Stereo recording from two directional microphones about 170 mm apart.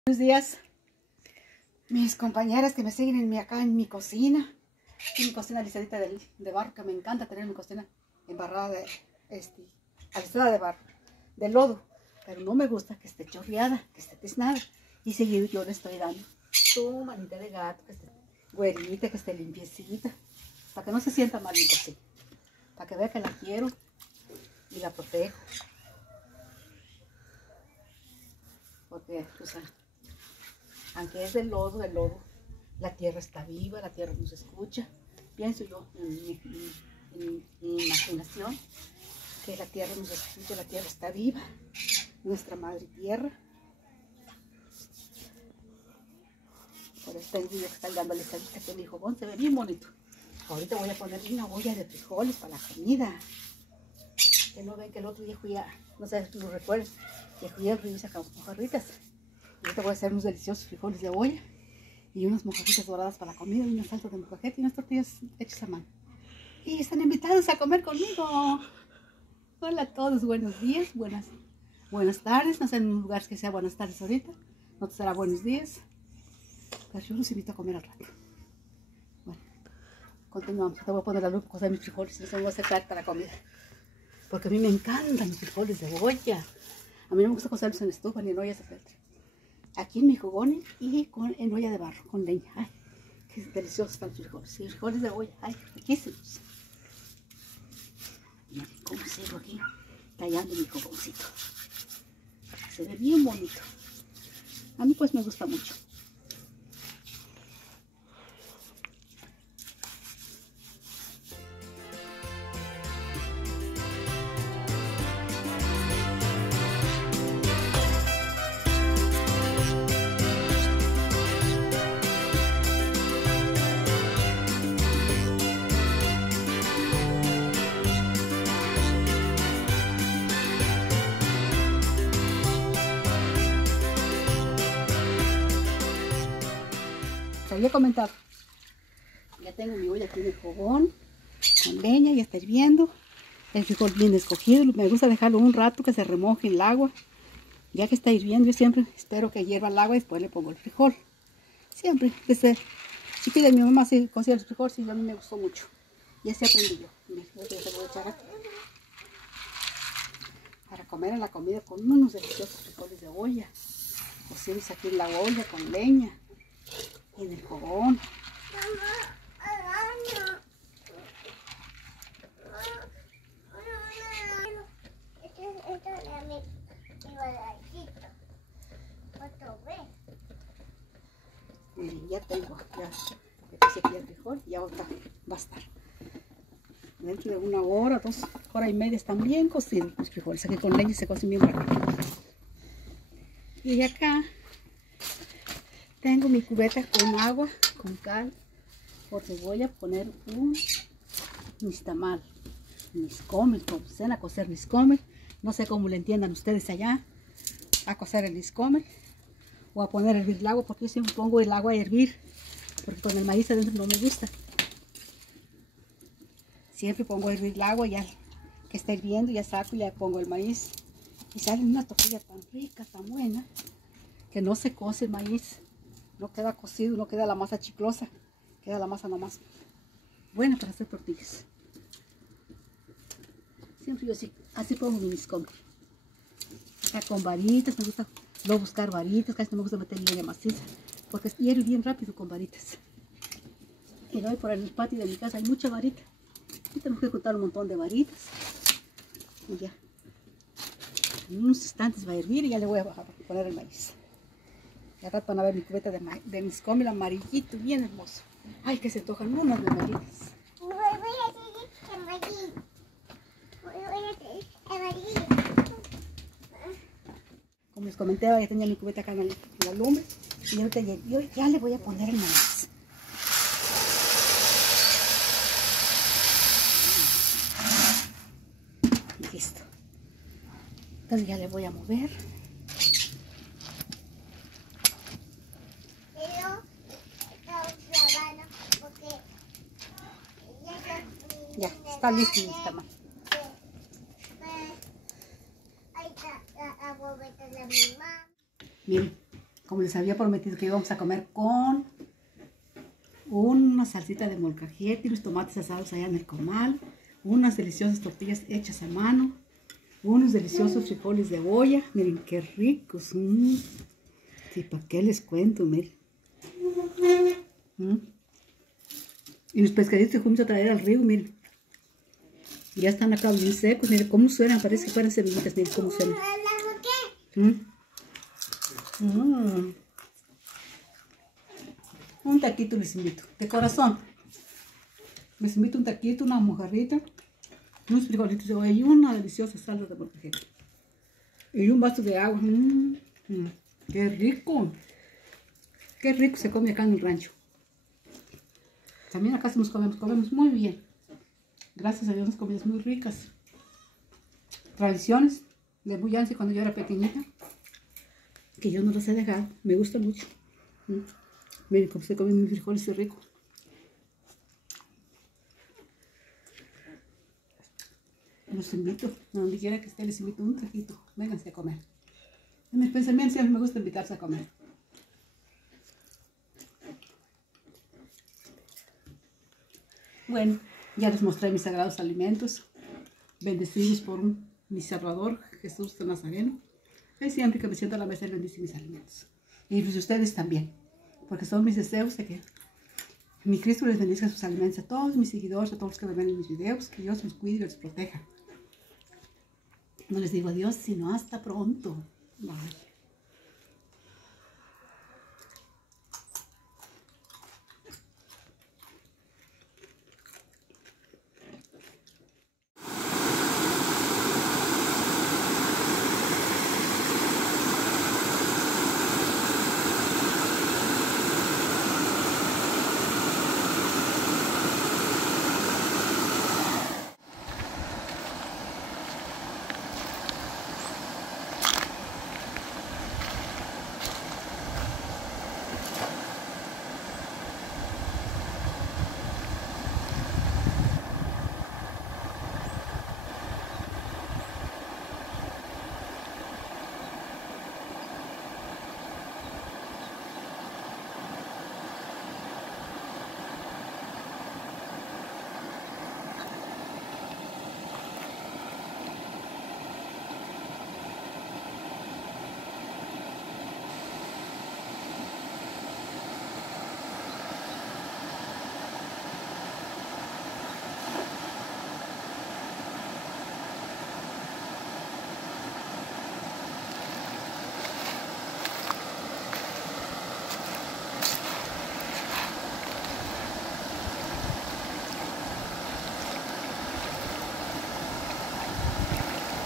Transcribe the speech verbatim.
Buenos días, mis compañeras que me siguen en mi, acá en mi cocina. En mi cocina alisada de, de barro, que me encanta tener mi cocina embarrada de, este, alisada de barro, de lodo. Pero no me gusta que esté chorreada, que esté tiznada. Y seguido yo le estoy dando tu manita de gato, que esté güerita, que esté limpiecita. Para que no se sienta mal mi cocina. Para que vea que la quiero y la protejo. Porque, o sea, aunque es del lodo, del lodo, la tierra está viva, la tierra no se escucha. Pienso yo en mi, en, en mi imaginación que la tierra no se escucha, la tierra está viva, nuestra madre tierra. Por este día que están dando la estadita que me dijo, bon, se ve bien bonito. Ahorita voy a ponerle una olla de frijoles para la comida. Que no ven que el otro día fui a, no sé si lo recuerdan, que fui al río y sacamos mojarritas. Y ahorita voy a hacer unos deliciosos frijoles de olla y unas mojarritas doradas para la comida y una salsa de molcajete y unas tortillas hechas a mano. Y están invitados a comer conmigo. Hola a todos, buenos días, buenas, buenas tardes. No sé en un lugar que sea buenas tardes ahorita, no te será buenos días. Pero yo los invito a comer al rato. Bueno, continuamos. Te voy a poner la luz para cocer mis frijoles y los voy a secar para la comida. Porque a mí me encantan los frijoles de olla. A mí no me gusta cocerlos en estufa ni en ollas de peltre. Aquí en mi fogón y con, en olla de barro, con leña. Ay, qué deliciosos están los frijoles. Sí, frijoles de olla. Ay, riquísimos. Miren cómo sigo aquí tallando mi fogoncito. Se ve bien bonito. A mí pues me gusta mucho. Había comentado, ya tengo mi olla aquí en el fogón con leña, ya está hirviendo el frijol bien escogido. Me gusta dejarlo un rato que se remoje en el agua. Ya que está hirviendo, yo siempre espero que hierva el agua y después le pongo el frijol. Siempre, desde chiquita de mi mamá se cocía los frijoles y a mí me gustó mucho. Y así aprendí yo. Me voy a echar aquí para comer en la comida con unos deliciosos frijoles de olla, cocidos aquí en la olla con leña. En el fogón. Y ya tengo, ya puse aquí el frijol y ahora va a estar. Dentro de una hora, dos horas y media están bien cocidos los frijoles. Aquí con leña se cocen bien rápido. Y acá tengo mi cubeta con agua, con cal, porque voy a poner un nixtamal, niscomel, como sean a cocer niscomel. No sé cómo le entiendan ustedes allá, a cocer el niscomel, o a poner a hervir el agua, porque yo siempre pongo el agua a hervir, porque con el maíz adentro no me gusta. Siempre pongo a hervir el agua, ya que está hirviendo, ya saco y le pongo el maíz. Y sale una tortilla tan rica, tan buena, que no se cose el maíz. No queda cocido, no queda la masa chiclosa, queda la masa nomás buena para hacer tortillas. Siempre yo así, así pongo mi niscomel. Acá con varitas, me gusta luego buscar varitas, casi no me gusta meter leña maciza, porque hierve bien rápido con varitas. Y hoy por el patio de mi casa hay mucha varita. Y tengo que juntar un montón de varitas. Y ya, En unos instantes va a hervir y ya le voy a bajar a poner el maíz. Y al rato van a ver mi cubeta de, de mis comil amarillito, bien hermoso. Ay, que se antojan unas memelitas. Voy a hacer amarillo. Voy a hacer amarillo. Como les comenté, ya tenía mi cubeta acá en la lumbre. Y ahorita ya, yo ya le voy a poner el maíz. Y listo. Entonces ya le voy a mover. Ya, está listo, está mal. Miren, como les había prometido que íbamos a comer con una salsita de molcajete, unos tomates asados allá en el comal, unas deliciosas tortillas hechas a mano, unos deliciosos frijoles de olla. Miren qué ricos. Mm. Sí, ¿para qué les cuento? Miren. Mm. Y los pescaditos que fuimos a traer al río, miren. Ya están acá bien secos. Miren cómo suenan. Parece que fueran cebollitas. Miren cómo suenan. ¿Mm? Mm. Un taquito les invito. De corazón. Les invito un taquito, una mojarrita, unos frijolitos de olla y una deliciosa salsa de molcajete. Y un vaso de agua. Mm. Mm. ¡Qué rico! ¡Qué rico se come acá en el rancho! También acá nos comemos, comemos muy bien. Gracias a Dios, unas comidas muy ricas. Tradiciones de Buyansi cuando yo era pequeñita, que yo no las he dejado. Me gusta mucho. Mm. Miren cómo se comen mis frijoles, es rico. Los invito, donde quiera que esté, les invito un trajito. Vénganse a comer. En mis pensamientos siempre me gusta invitarse a comer. Bueno, ya les mostré mis sagrados alimentos, bendecidos por un, mi Salvador, Jesús de Nazareno. Él siempre que me siento a la mesa, Él bendice mis alimentos. Y pues ustedes también, porque son mis deseos de que mi Cristo les bendiga sus alimentos a todos mis seguidores, a todos los que me ven en mis videos, que Dios los cuide y los proteja. No les digo adiós, sino hasta pronto. Bye.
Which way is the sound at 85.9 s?
35° left (ahead or behind).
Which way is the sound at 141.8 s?
60° left (ahead or behind).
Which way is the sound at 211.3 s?
30° left (ahead or behind).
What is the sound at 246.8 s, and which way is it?
Speech, 15° left (ahead or behind).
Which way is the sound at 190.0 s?
55° left (ahead or behind).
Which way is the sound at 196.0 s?
70° left (ahead or behind).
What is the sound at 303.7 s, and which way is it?
Speech, 35° left (ahead or behind).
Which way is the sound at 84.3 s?
45° left (ahead or behind).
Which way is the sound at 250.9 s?
20° left (ahead or behind).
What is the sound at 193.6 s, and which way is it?
Speech, 70° left (ahead or behind).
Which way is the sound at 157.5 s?
25° left (ahead or behind).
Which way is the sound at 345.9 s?
60° left (ahead or behind).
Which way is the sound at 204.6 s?
45° left (ahead or behind).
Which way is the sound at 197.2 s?
45° left (ahead or behind).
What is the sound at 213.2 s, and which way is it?
Speech, 45° left (ahead or behind).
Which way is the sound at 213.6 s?
25° left (ahead or behind).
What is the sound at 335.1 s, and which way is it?
Speech, 15° left (ahead or behind).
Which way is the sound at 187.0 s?
60° left (ahead or behind).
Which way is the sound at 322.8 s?
70° left (ahead or behind).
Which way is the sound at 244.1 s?
5° left (ahead or behind).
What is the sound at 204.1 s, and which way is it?
Speech, 35° left (ahead or behind).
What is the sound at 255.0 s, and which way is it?
Speech, 20° left (ahead or behind).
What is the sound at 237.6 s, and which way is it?
Speech, 40° left (ahead or behind).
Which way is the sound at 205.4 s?
30° left (ahead or behind).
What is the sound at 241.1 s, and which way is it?
Speech, 15° left (ahead or behind).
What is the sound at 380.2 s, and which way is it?
Speech, 15° left (ahead or behind).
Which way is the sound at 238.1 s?
5° left (ahead or behind).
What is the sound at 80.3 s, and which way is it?
Speech, 15° left (ahead or behind).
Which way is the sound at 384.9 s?
40° left (ahead or behind).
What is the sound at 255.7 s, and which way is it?
Speech, 35° left (ahead or behind).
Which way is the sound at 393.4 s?
15° left (ahead or behind).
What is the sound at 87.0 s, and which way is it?
Speech, 5° left (ahead or behind).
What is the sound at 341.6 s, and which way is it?
Speech, 55° left (ahead or behind).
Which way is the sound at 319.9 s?
65° left (ahead or behind).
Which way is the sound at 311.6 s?
45° left (ahead or behind).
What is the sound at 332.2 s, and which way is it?
Speech, 30° left (ahead or behind).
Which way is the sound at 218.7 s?
20° left (ahead or behind).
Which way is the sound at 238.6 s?
15° left (ahead or behind).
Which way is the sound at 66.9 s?
20° left (ahead or behind).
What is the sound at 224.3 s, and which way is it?
Speech, 10° left (ahead or behind).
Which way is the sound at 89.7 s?
20° left (ahead or behind).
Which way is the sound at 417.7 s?
10° left (ahead or behind).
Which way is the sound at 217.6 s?
40° left (ahead or behind).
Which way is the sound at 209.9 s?
40° left (ahead or behind).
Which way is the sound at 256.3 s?
55° left (ahead or behind).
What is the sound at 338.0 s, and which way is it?
A woman's voice, 35° left (ahead or behind).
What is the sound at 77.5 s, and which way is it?
Speech, 15° left (ahead or behind).